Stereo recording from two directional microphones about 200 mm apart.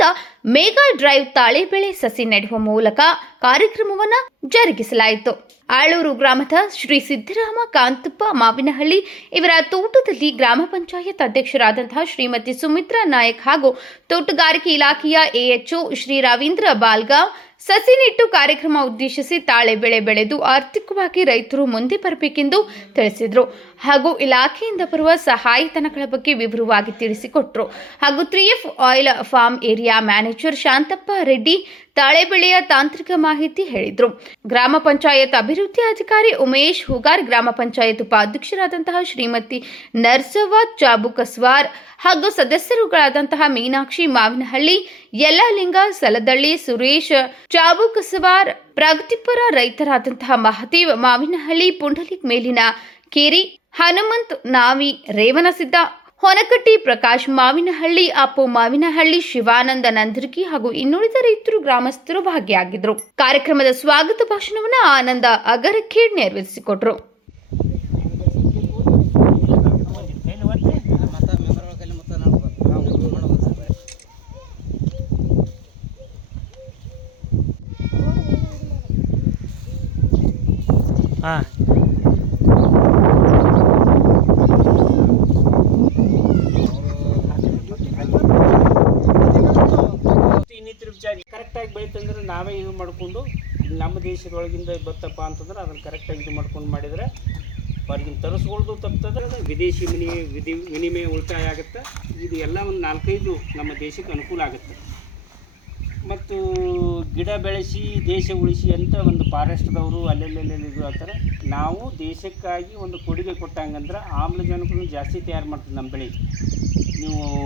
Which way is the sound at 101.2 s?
30° left (ahead or behind).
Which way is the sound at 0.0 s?
Centre (ahead or behind).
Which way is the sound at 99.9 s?
20° left (ahead or behind).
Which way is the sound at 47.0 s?
5° left (ahead or behind).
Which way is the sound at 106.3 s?
10° left (ahead or behind).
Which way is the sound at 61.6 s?
10° right (ahead or behind).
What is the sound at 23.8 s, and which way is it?
A woman's voice, centre (ahead or behind).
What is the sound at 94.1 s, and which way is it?
Speech, centre (ahead or behind).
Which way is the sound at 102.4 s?
60° left (ahead or behind).